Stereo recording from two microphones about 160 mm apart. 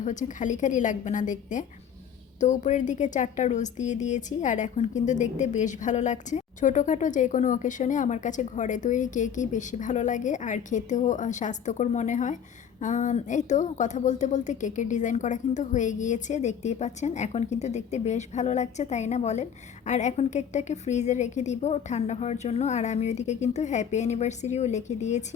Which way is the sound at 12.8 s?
50° left (ahead or behind).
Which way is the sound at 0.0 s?
50° left (ahead or behind).